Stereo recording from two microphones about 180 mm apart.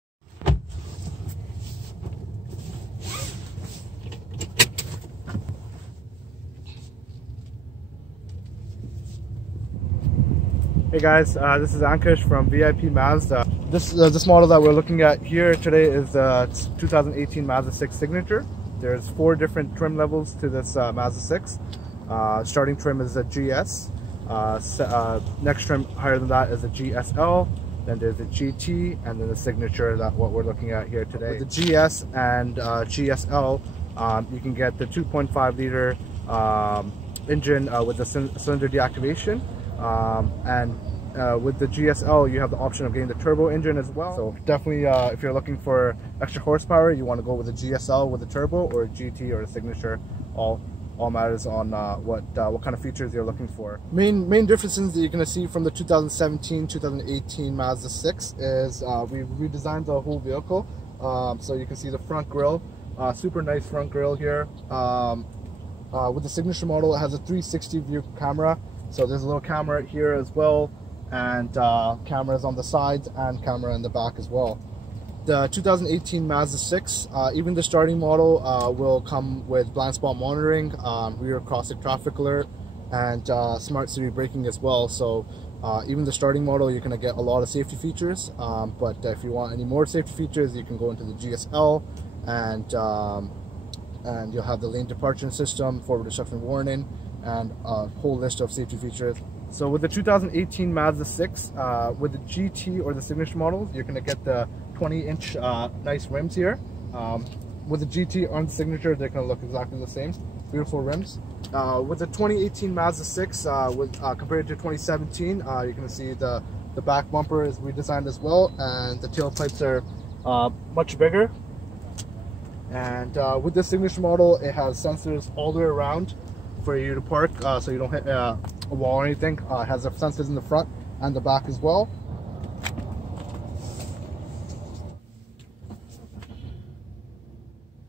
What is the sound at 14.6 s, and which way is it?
Speech, 15° left (ahead or behind).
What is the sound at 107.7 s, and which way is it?
Speech, 15° left (ahead or behind).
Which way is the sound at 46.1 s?
10° left (ahead or behind).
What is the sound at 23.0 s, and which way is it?
Speech, 15° left (ahead or behind).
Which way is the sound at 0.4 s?
10° right (ahead or behind).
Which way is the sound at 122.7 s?
10° left (ahead or behind).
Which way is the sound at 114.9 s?
15° left (ahead or behind).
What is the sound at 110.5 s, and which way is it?
Speech, 20° left (ahead or behind).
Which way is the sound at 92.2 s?
25° right (ahead or behind).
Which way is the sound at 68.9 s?
20° right (ahead or behind).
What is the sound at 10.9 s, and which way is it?
Speech, 15° left (ahead or behind).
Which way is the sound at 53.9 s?
25° right (ahead or behind).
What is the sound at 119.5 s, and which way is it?
Speech, 5° left (ahead or behind).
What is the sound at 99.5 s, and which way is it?
Speech, 10° left (ahead or behind).